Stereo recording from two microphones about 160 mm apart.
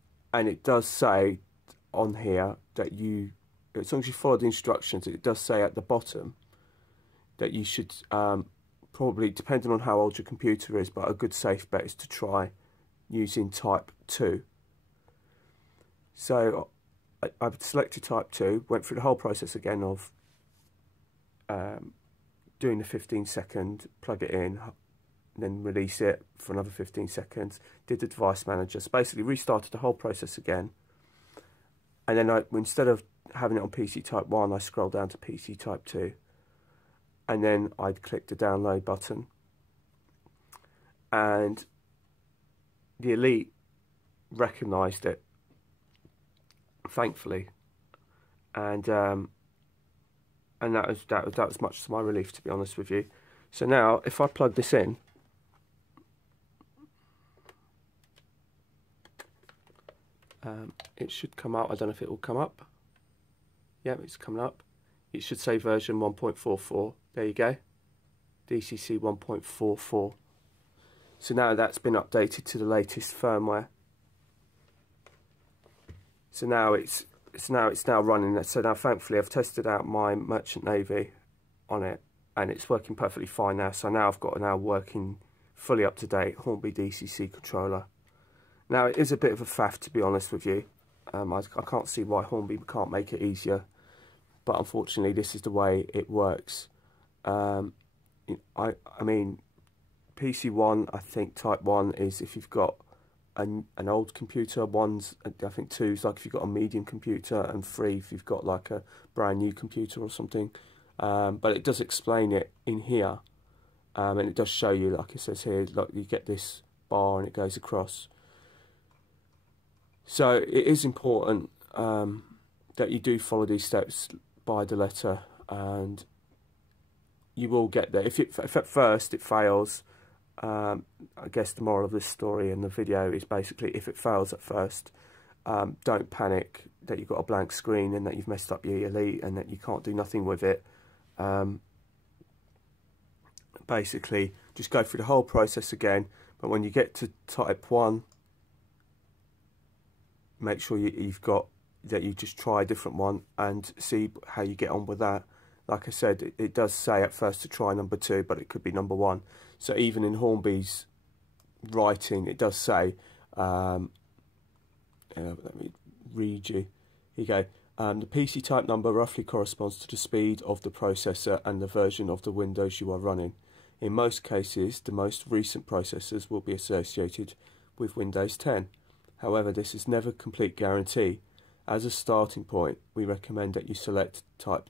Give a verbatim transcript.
and it does say on here that you, as long as you follow the instructions, it does say at the bottom that you should um, probably, depending on how old your computer is, but a good safe bet is to try using type two. So I, I've selected type two, went through the whole process again of um, doing the fifteen second, plug it in, then release it for another fifteen seconds, did the device manager, so basically restarted the whole process again. And then I, instead of having it on P C type one, I scrolled down to P C type two, and then I'd click the download button, and the Elite recognised it, thankfully, and um, and that was that was that was much to my relief, to be honest with you. So now, if I plug this in, um, it should come up. I don't know if it will come up. Yeah, it's coming up. It should say version one point four four. There you go, D C C one point four four. So now that's been updated to the latest firmware. So now it's it's now it's now running. So now, thankfully, I've tested out my Merchant Navy on it, and it's working perfectly fine now. So now I've got a now working fully up to date Hornby D C C controller. Now it is a bit of a faff, to be honest with you. Um, I, I can't see why Hornby can't make it easier, but unfortunately this is the way it works. Um, I I mean, P C one, I think type one is if you've got an, an old computer. One's, I think two's like if you've got a medium computer, and three if you've got like a brand new computer or something. Um, but it does explain it in here, um, and it does show you, like it says here, like you get this bar and it goes across. So it is important um, that you do follow these steps by the letter, and you will get there. If, it, if at first it fails, um, I guess the moral of this story and the video is basically, if it fails at first, um, don't panic that you've got a blank screen and that you've messed up your Elite and that you can't do nothing with it. Um, basically, just go through the whole process again, but when you get to type one, make sure you, you've got that you just try a different one and see how you get on with that. Like I said, it, it does say at first to try number two, but it could be number one. So even in Hornby's writing, it does say, um, uh, let me read you. Here you go. Um, the P C type number roughly corresponds to the speed of the processor and the version of the Windows you are running. In most cases, the most recent processors will be associated with Windows ten. However, this is never a complete guarantee. As a starting point, we recommend that you select type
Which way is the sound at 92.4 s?
15° left (ahead or behind).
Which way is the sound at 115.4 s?
30° left (ahead or behind).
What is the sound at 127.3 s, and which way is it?
Speech, 30° left (ahead or behind).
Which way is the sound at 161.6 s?
25° left (ahead or behind).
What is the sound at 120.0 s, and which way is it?
Speech, 25° left (ahead or behind).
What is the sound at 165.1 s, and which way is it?
Speech, 35° left (ahead or behind).